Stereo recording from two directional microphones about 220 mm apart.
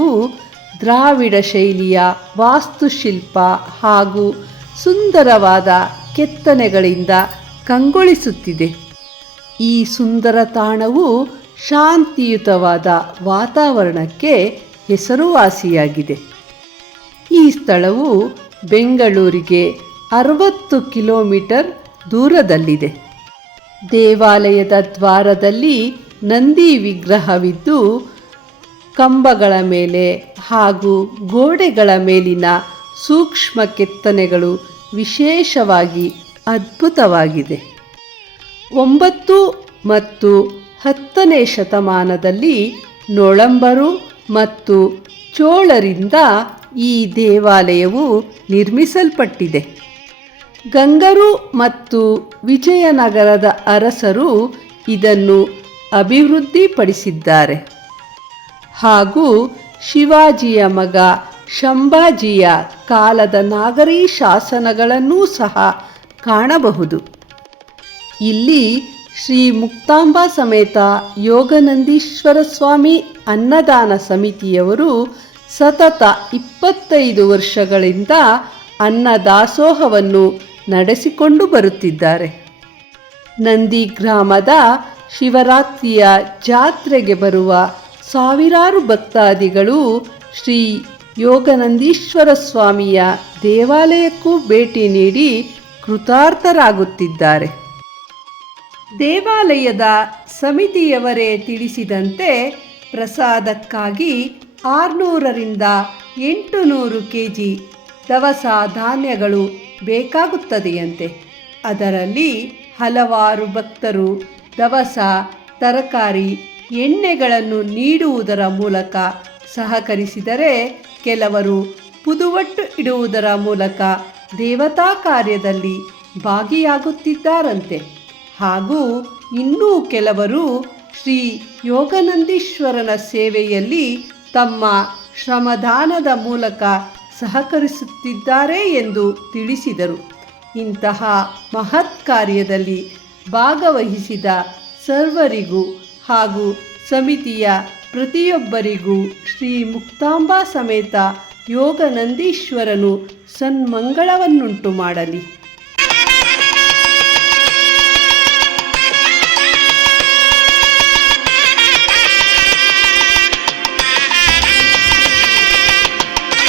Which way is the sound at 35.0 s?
20° right (ahead or behind).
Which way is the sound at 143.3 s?
20° right (ahead or behind).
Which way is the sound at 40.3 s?
20° right (ahead or behind).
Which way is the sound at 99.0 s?
10° right (ahead or behind).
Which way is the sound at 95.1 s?
20° right (ahead or behind).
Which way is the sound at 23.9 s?
20° right (ahead or behind).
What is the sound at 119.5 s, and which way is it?
Speech, 15° right (ahead or behind).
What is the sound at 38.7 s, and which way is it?
Music, 15° right (ahead or behind).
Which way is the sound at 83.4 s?
15° right (ahead or behind).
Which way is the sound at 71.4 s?
20° right (ahead or behind).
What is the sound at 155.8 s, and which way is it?
Music, 55° right (ahead or behind).